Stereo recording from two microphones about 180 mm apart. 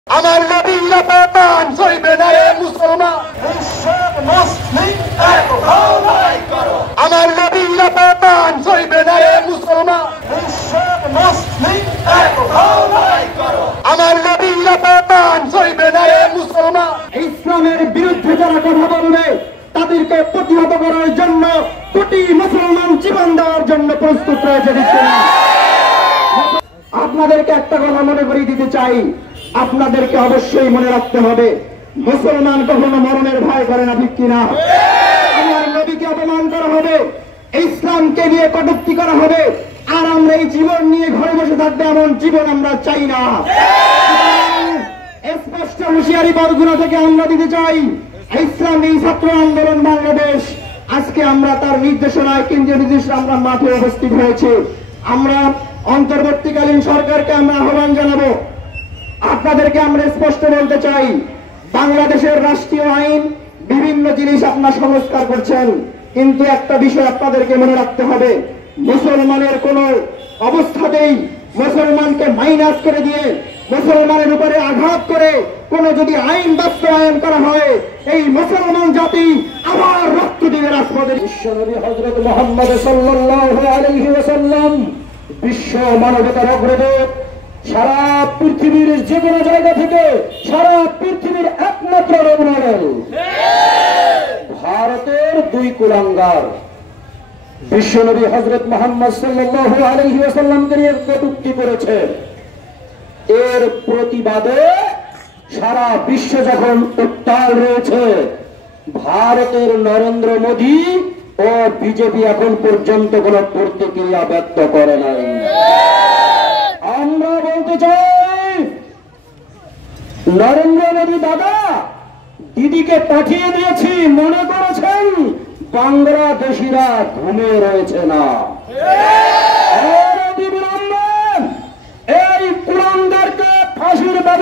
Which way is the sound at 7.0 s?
20° left (ahead or behind).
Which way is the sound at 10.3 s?
15° left (ahead or behind).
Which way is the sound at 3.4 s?
15° left (ahead or behind).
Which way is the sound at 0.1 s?
20° left (ahead or behind).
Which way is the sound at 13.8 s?
20° left (ahead or behind).